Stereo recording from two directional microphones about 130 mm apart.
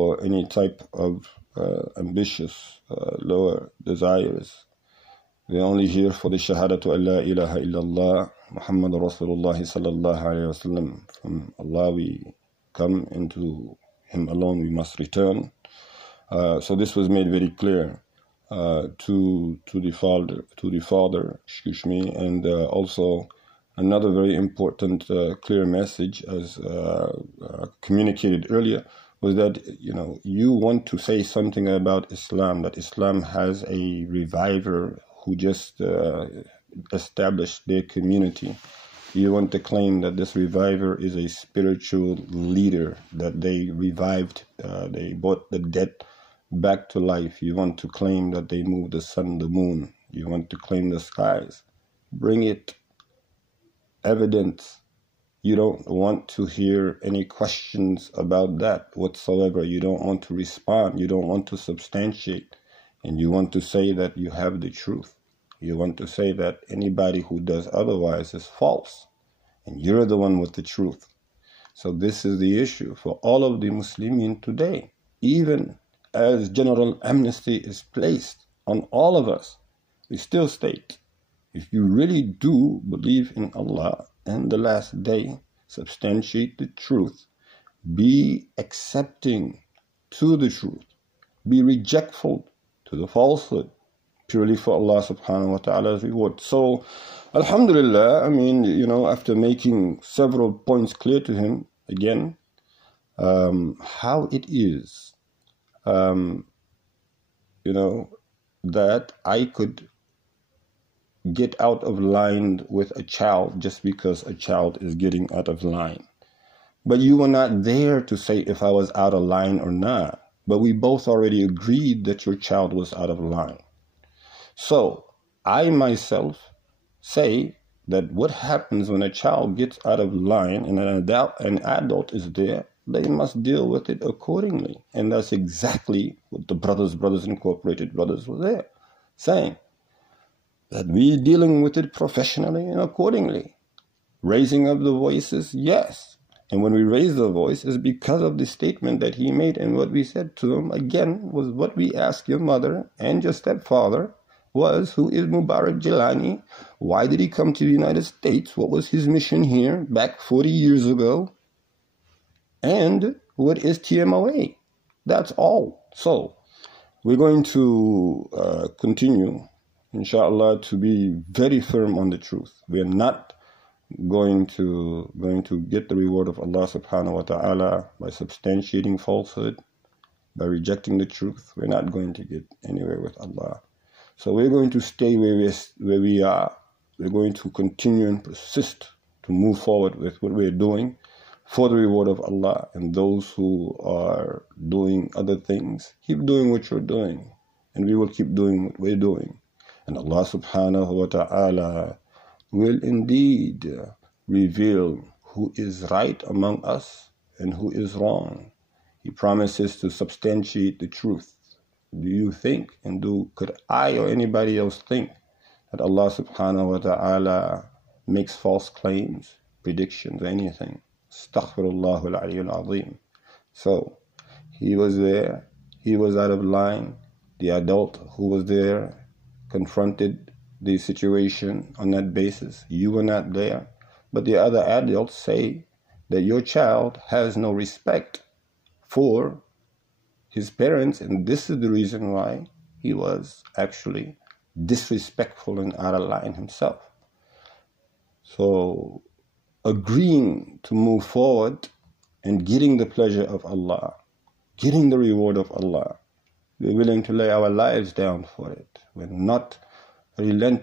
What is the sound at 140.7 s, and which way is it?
Speech, 50° right (ahead or behind).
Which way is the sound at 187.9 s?
30° right (ahead or behind).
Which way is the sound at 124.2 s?
35° right (ahead or behind).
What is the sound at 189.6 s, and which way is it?
Speech, 30° right (ahead or behind).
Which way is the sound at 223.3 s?
25° right (ahead or behind).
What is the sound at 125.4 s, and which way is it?
Speech, 35° right (ahead or behind).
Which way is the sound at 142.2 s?
35° right (ahead or behind).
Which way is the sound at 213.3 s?
25° right (ahead or behind).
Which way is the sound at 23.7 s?
40° right (ahead or behind).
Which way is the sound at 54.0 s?
35° right (ahead or behind).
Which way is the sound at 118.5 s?
30° right (ahead or behind).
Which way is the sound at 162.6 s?
30° right (ahead or behind).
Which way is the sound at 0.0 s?
35° right (ahead or behind).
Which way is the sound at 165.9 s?
30° right (ahead or behind).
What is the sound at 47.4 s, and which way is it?
Speech, 25° right (ahead or behind).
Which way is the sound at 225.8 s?
25° right (ahead or behind).